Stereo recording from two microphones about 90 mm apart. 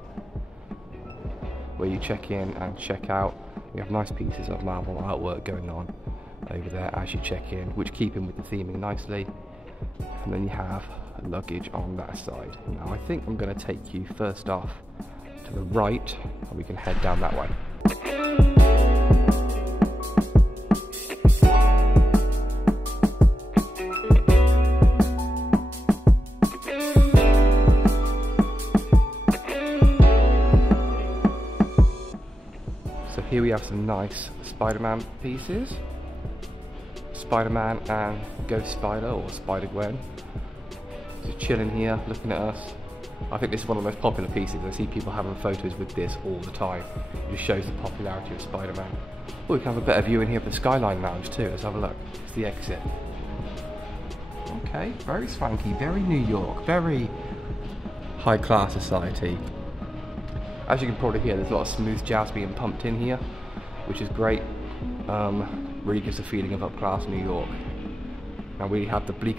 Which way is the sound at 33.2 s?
15° right (ahead or behind).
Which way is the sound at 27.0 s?
10° right (ahead or behind).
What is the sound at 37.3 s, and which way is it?
Speech, 15° right (ahead or behind).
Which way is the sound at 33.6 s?
15° right (ahead or behind).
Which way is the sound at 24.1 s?
Centre (ahead or behind).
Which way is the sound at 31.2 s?
Centre (ahead or behind).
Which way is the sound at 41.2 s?
15° right (ahead or behind).